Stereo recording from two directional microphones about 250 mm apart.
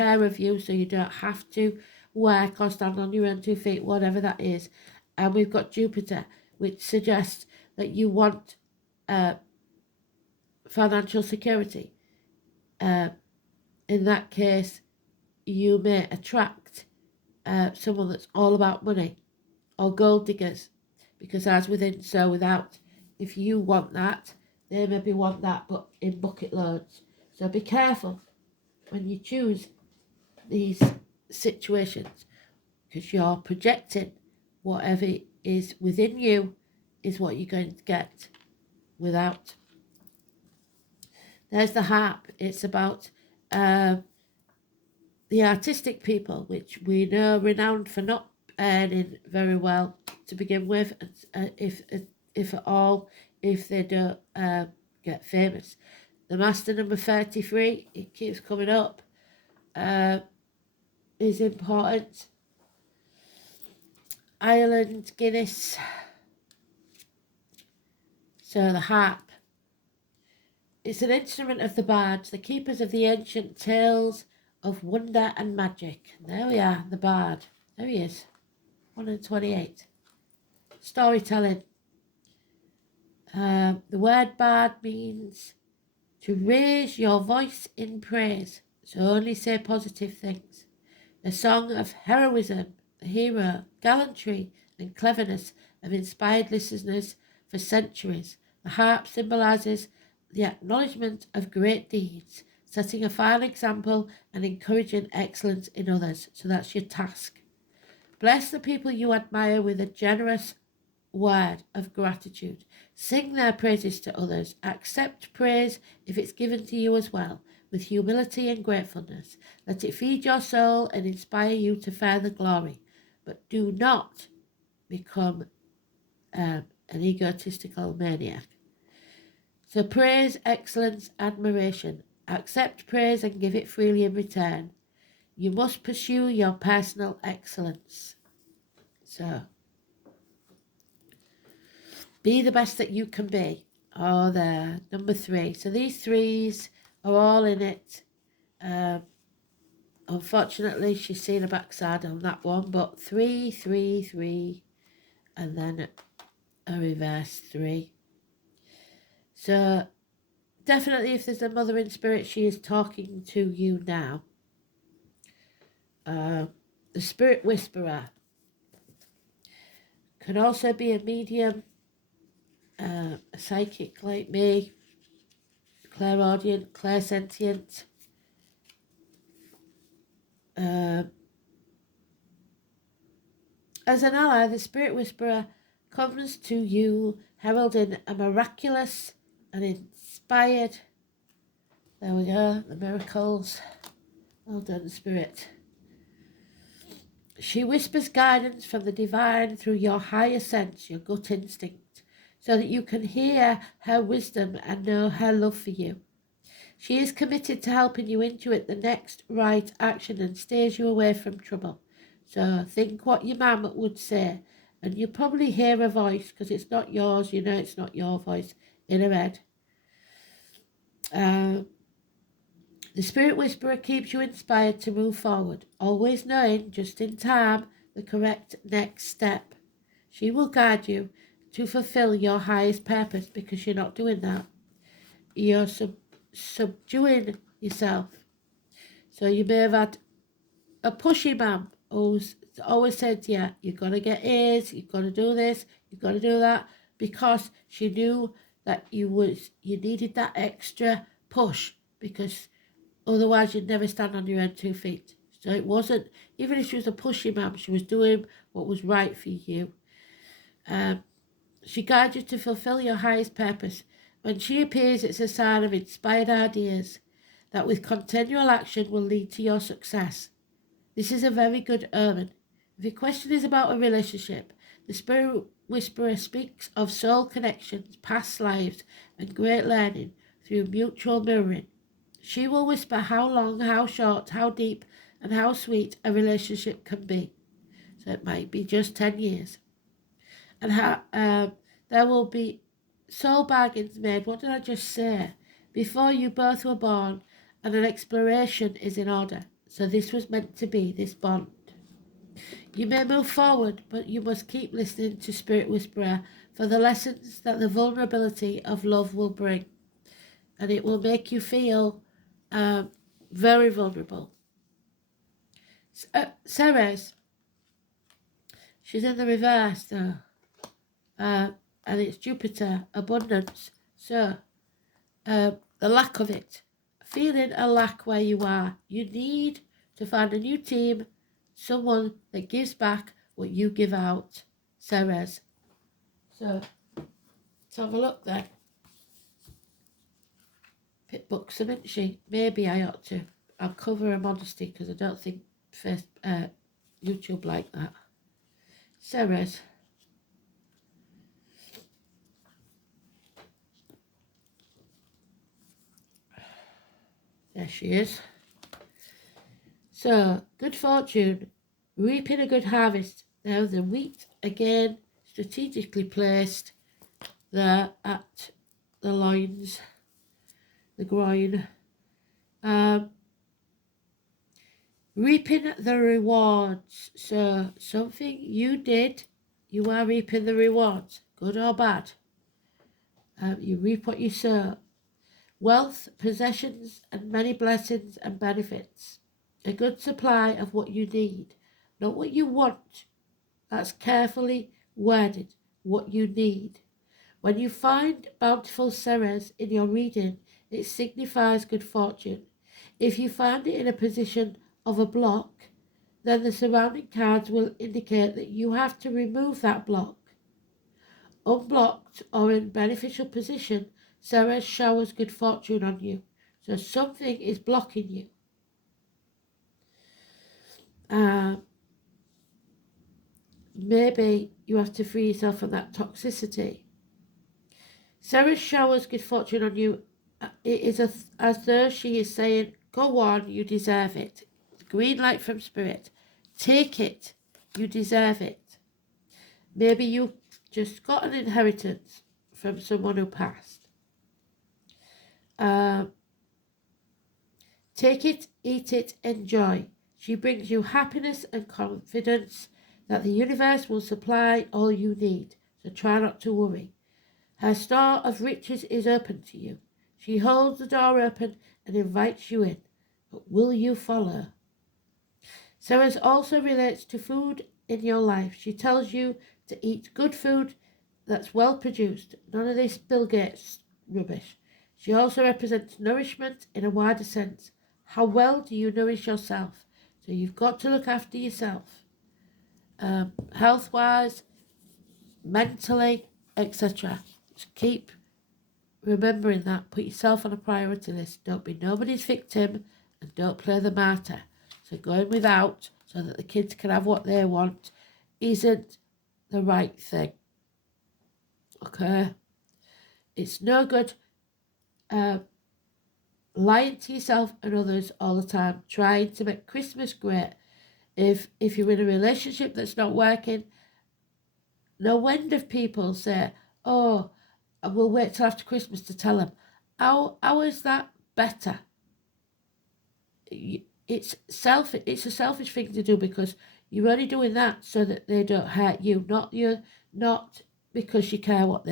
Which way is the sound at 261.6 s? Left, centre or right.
Left.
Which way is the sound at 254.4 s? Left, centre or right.
Left.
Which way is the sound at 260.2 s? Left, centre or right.
Left.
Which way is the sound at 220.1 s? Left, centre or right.
Left.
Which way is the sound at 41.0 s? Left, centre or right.
Left.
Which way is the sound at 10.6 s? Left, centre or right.
Left.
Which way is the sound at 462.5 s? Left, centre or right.
Left.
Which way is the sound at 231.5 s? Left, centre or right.
Left.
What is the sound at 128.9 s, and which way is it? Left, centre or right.
Snort, left.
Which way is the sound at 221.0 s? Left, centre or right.
Left.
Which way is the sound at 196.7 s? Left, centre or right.
Left.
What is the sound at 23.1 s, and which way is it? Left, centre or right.
Speech, left.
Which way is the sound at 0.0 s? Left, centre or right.
Left.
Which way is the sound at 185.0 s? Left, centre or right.
Left.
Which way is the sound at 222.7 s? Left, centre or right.
Left.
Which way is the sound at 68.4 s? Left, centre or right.
Left.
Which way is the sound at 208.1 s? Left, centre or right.
Left.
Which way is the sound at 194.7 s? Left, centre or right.
Left.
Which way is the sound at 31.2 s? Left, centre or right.
Left.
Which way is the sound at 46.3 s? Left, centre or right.
Left.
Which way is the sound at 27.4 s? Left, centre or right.
Left.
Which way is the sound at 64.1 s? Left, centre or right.
Left.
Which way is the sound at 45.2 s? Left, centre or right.
Left.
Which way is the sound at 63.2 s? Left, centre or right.
Left.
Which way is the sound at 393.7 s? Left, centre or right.
Left.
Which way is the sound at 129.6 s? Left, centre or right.
Left.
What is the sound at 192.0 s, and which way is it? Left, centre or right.
Speech, left.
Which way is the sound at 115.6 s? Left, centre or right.
Left.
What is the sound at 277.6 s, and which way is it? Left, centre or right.
A woman's voice, left.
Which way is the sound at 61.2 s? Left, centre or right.
Left.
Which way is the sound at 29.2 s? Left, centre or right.
Left.